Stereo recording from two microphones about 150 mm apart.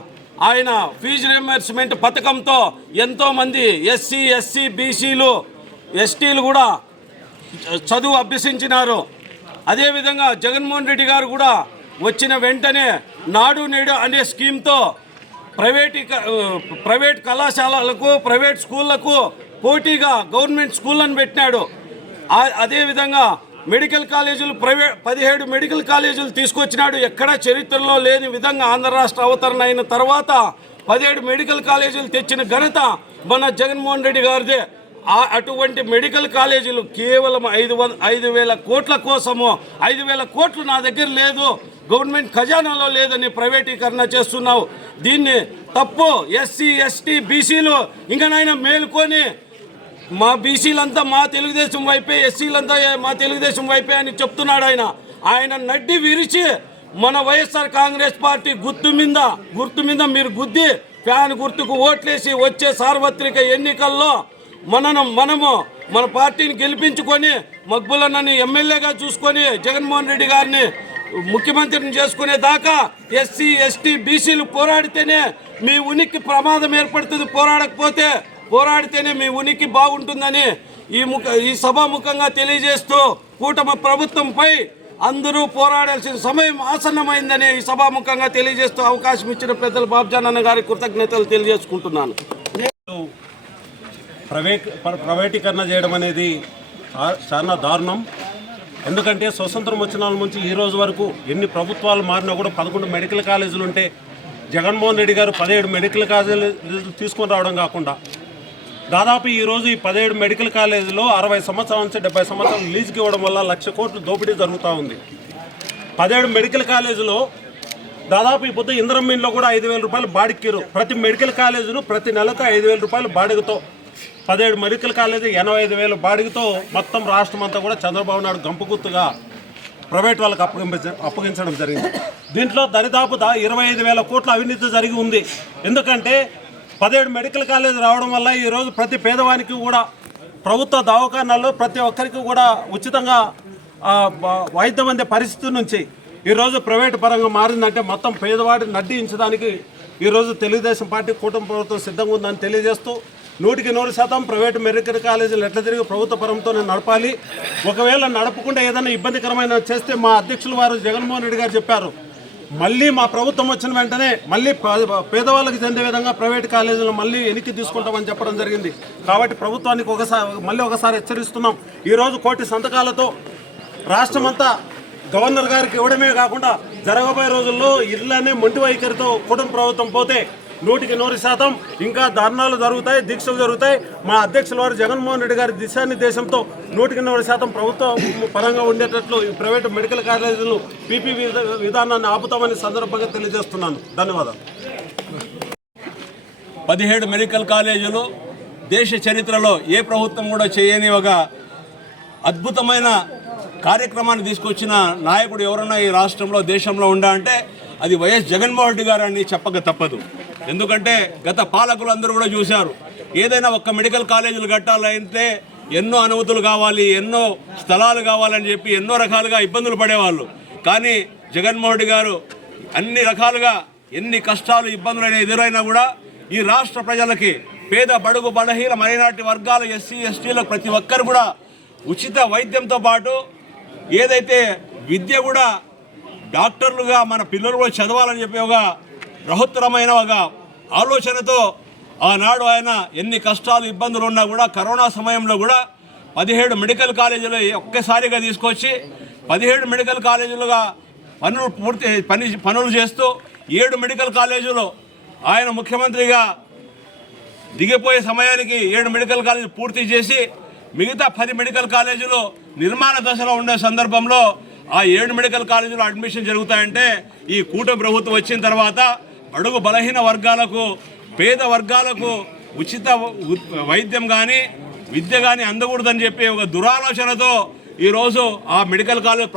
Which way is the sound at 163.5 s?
25° left (ahead or behind).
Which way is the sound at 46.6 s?
35° left (ahead or behind).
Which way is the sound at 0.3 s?
30° left (ahead or behind).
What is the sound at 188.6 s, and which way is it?
A man's voice, 10° left (ahead or behind).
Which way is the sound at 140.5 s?
Centre (ahead or behind).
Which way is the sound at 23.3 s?
35° left (ahead or behind).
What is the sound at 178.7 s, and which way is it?
A man's voice, 35° left (ahead or behind).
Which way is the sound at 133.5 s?
45° left (ahead or behind).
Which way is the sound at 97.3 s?
35° left (ahead or behind).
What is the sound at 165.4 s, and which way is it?
A man's voice, 30° left (ahead or behind).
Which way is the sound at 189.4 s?
35° left (ahead or behind).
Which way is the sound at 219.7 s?
40° left (ahead or behind).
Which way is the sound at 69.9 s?
35° left (ahead or behind).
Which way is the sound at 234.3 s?
45° left (ahead or behind).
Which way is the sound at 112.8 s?
35° left (ahead or behind).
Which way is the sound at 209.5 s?
35° left (ahead or behind).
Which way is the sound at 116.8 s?
35° left (ahead or behind).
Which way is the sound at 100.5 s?
10° left (ahead or behind).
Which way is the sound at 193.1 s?
45° left (ahead or behind).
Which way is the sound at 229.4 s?
35° left (ahead or behind).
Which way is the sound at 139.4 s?
30° left (ahead or behind).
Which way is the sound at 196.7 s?
35° left (ahead or behind).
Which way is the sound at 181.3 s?
10° left (ahead or behind).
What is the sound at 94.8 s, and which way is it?
A man's voice, 30° left (ahead or behind).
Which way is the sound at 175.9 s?
15° left (ahead or behind).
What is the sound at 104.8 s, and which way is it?
A man's voice, 35° left (ahead or behind).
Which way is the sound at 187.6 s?
35° left (ahead or behind).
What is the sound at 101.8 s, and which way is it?
A man's voice, 35° left (ahead or behind).